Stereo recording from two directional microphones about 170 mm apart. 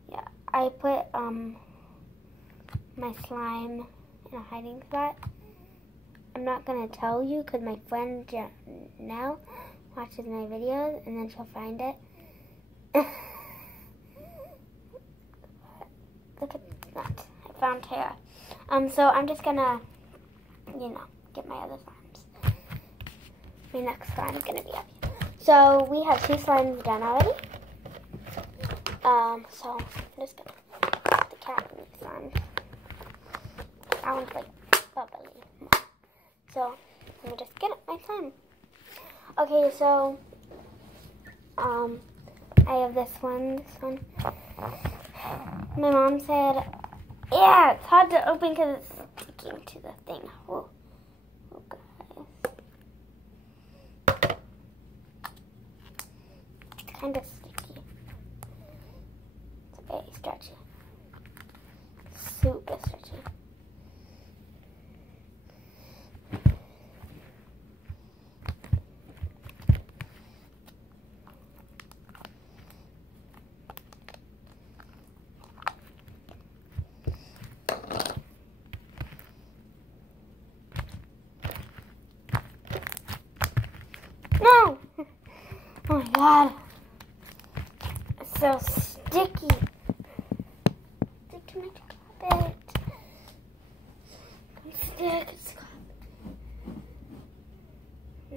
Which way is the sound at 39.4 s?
20° right (ahead or behind).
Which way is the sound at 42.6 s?
Centre (ahead or behind).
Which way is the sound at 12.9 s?
Centre (ahead or behind).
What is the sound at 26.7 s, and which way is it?
Speech, 10° right (ahead or behind).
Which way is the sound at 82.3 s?
20° right (ahead or behind).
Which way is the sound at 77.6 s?
55° left (ahead or behind).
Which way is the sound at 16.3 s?
5° right (ahead or behind).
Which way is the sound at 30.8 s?
5° right (ahead or behind).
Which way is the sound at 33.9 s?
Centre (ahead or behind).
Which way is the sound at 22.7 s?
25° right (ahead or behind).